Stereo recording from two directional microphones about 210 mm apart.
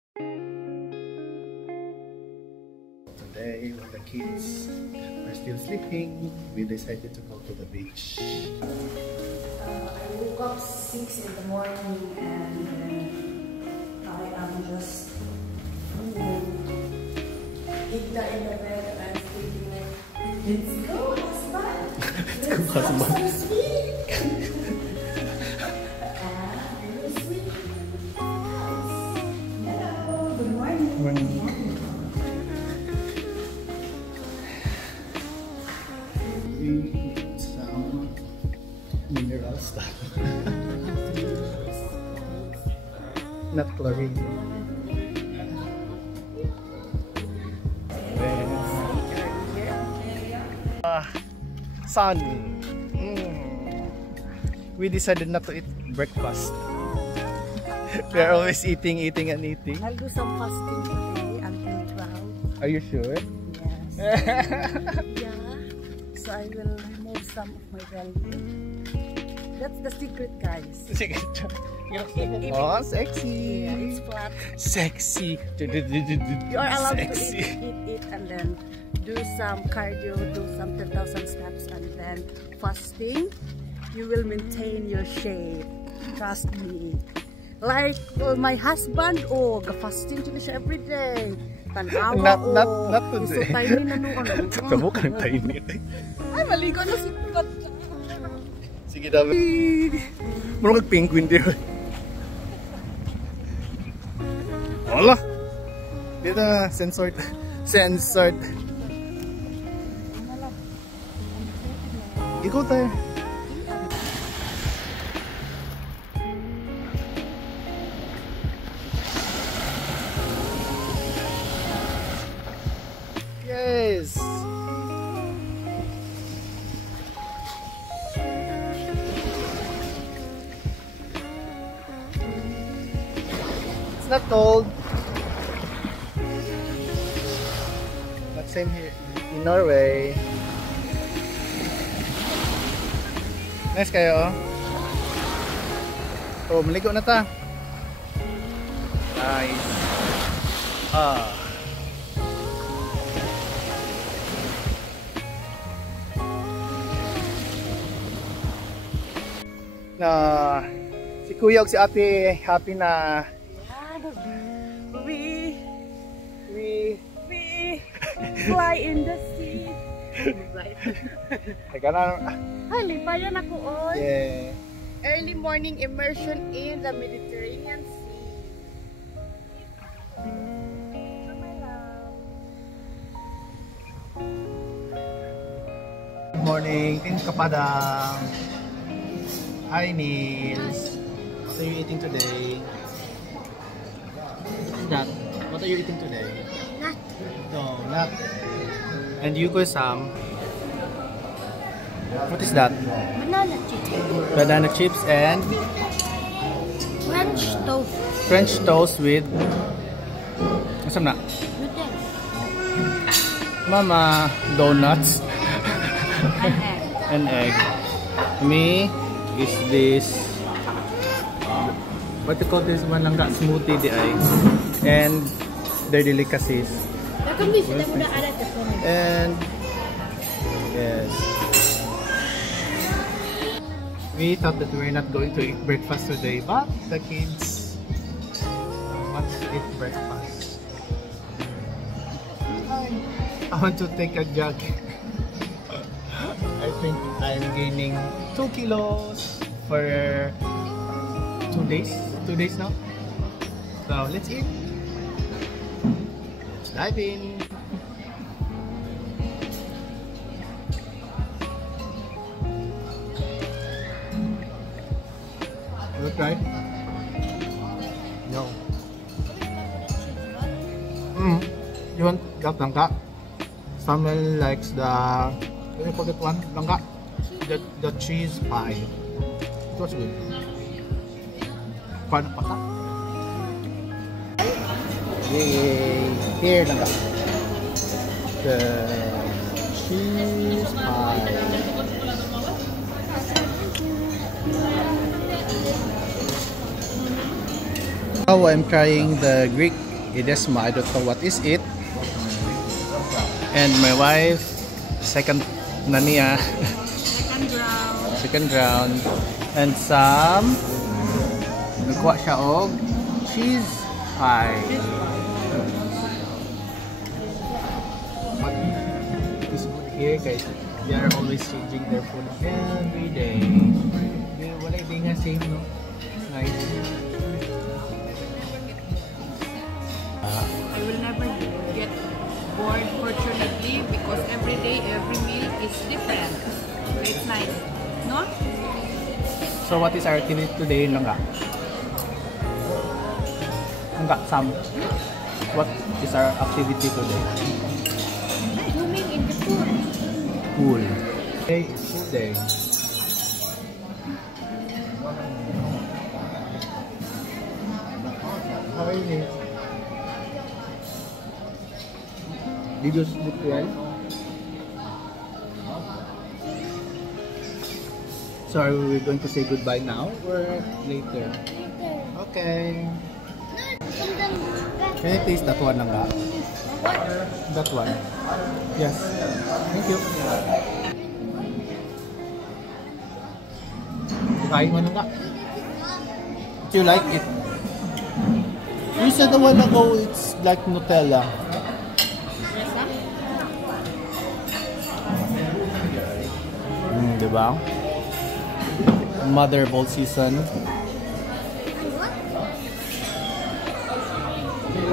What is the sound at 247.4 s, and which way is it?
Speech, 5° left (ahead or behind).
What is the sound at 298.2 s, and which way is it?
Speech, centre (ahead or behind).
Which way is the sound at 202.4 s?
5° left (ahead or behind).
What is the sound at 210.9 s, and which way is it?
A woman's voice, 5° left (ahead or behind).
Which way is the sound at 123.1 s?
Centre (ahead or behind).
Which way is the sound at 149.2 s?
Centre (ahead or behind).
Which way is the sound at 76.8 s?
5° right (ahead or behind).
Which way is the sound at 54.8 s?
5° right (ahead or behind).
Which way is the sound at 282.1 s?
5° left (ahead or behind).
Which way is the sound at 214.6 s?
5° left (ahead or behind).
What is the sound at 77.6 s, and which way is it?
Speech, 10° left (ahead or behind).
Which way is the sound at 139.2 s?
5° right (ahead or behind).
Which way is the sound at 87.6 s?
10° left (ahead or behind).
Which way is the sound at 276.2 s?
5° left (ahead or behind).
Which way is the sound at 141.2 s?
50° left (ahead or behind).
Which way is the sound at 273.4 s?
Centre (ahead or behind).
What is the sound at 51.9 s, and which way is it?
Speech, 5° right (ahead or behind).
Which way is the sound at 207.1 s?
5° left (ahead or behind).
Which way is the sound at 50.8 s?
5° right (ahead or behind).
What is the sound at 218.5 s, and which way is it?
Speech, 5° left (ahead or behind).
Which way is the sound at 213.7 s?
10° left (ahead or behind).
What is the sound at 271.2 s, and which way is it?
Music, centre (ahead or behind).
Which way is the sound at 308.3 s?
15° left (ahead or behind).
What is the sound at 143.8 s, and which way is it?
Speech, centre (ahead or behind).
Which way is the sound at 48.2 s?
Centre (ahead or behind).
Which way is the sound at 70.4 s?
Centre (ahead or behind).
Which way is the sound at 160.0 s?
Centre (ahead or behind).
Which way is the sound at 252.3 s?
5° left (ahead or behind).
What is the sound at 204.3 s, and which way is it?
Speech, 10° left (ahead or behind).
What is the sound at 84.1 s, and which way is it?
Speech, 10° left (ahead or behind).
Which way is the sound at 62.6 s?
Centre (ahead or behind).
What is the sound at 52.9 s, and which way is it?
Music, centre (ahead or behind).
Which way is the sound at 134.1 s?
5° right (ahead or behind).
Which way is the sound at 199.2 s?
Centre (ahead or behind).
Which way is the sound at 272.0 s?
5° left (ahead or behind).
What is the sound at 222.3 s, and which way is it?
Speech, 10° left (ahead or behind).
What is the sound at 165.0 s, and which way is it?
Music, 10° left (ahead or behind).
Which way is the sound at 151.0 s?
5° left (ahead or behind).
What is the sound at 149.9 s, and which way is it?
Waves, 5° right (ahead or behind).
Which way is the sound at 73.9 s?
Centre (ahead or behind).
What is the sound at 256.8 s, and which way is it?
Speech, centre (ahead or behind).